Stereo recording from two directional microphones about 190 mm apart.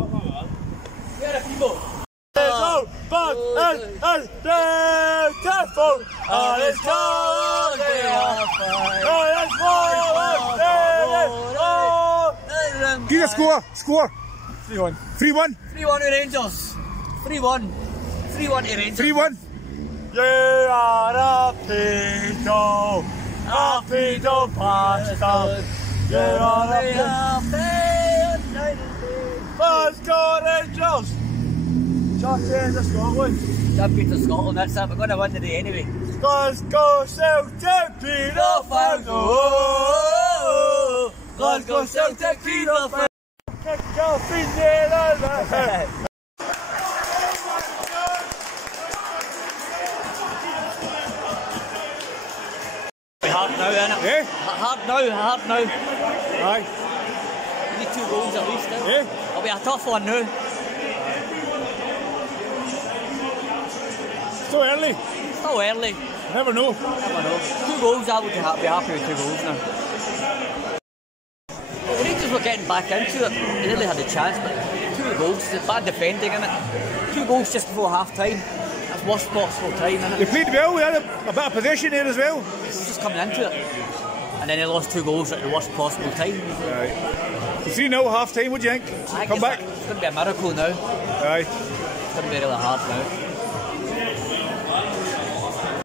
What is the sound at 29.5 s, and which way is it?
Vehicle, 15° right (ahead or behind).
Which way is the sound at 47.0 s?
Centre (ahead or behind).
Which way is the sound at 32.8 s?
Centre (ahead or behind).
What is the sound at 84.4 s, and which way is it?
A man's voice, 5° right (ahead or behind).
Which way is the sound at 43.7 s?
Centre (ahead or behind).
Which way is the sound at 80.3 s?
Centre (ahead or behind).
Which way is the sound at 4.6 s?
15° right (ahead or behind).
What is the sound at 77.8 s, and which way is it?
Speech, 15° right (ahead or behind).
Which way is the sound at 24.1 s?
Centre (ahead or behind).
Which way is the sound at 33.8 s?
10° left (ahead or behind).